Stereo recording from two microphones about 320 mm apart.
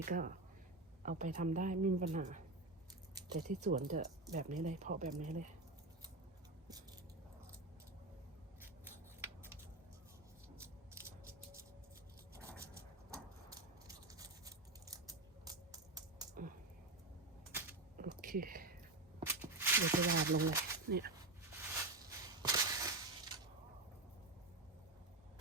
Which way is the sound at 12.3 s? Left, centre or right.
Centre.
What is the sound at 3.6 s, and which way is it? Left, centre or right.
Speech, right.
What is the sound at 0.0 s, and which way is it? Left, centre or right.
Speech, right.